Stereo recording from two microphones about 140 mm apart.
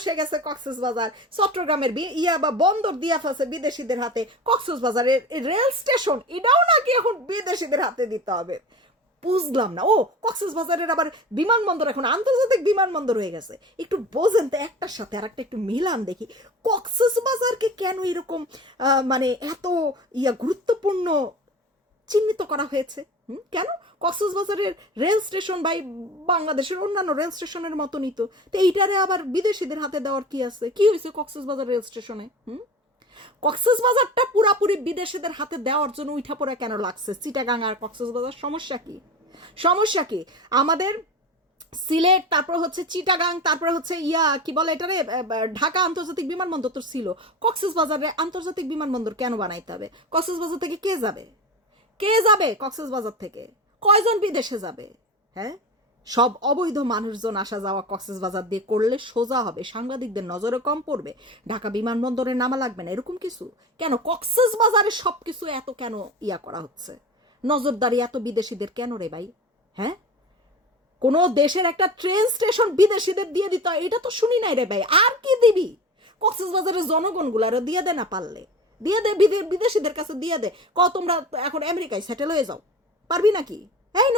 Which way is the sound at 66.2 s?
30° right (ahead or behind).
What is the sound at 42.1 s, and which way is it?
Speech, 35° right (ahead or behind).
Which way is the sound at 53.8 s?
45° right (ahead or behind).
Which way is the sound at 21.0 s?
35° right (ahead or behind).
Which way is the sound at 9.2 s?
45° right (ahead or behind).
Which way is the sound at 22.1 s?
35° right (ahead or behind).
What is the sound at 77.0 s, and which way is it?
A woman's voice, 55° right (ahead or behind).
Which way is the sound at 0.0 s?
30° right (ahead or behind).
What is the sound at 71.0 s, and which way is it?
A woman's voice, 35° right (ahead or behind).